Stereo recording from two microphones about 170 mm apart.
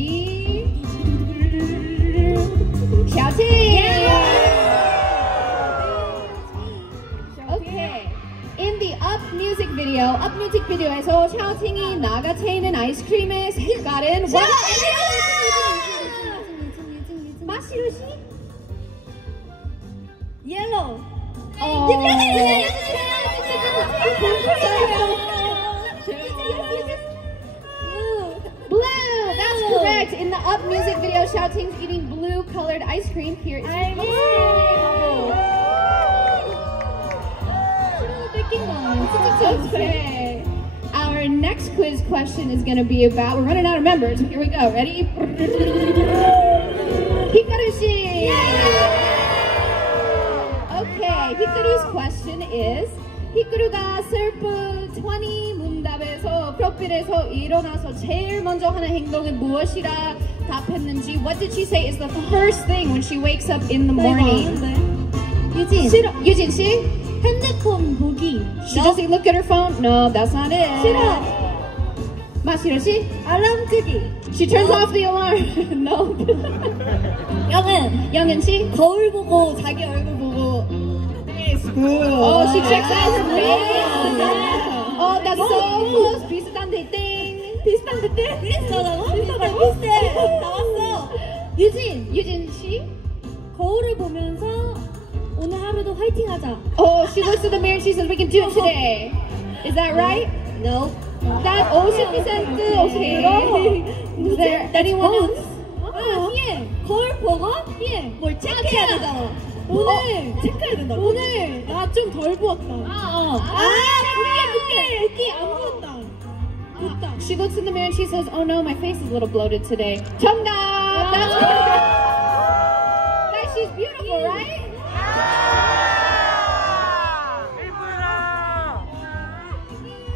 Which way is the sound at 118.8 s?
10° left (ahead or behind).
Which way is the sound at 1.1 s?
65° left (ahead or behind).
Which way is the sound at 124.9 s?
10° left (ahead or behind).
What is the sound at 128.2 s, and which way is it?
Cat, 25° left (ahead or behind).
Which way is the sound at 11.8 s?
25° right (ahead or behind).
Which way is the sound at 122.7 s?
40° left (ahead or behind).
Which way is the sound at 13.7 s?
20° right (ahead or behind).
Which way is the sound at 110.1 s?
10° left (ahead or behind).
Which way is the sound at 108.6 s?
5° left (ahead or behind).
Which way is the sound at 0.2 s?
15° right (ahead or behind).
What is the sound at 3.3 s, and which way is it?
Music, 65° left (ahead or behind).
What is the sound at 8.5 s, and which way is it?
Music, 10° left (ahead or behind).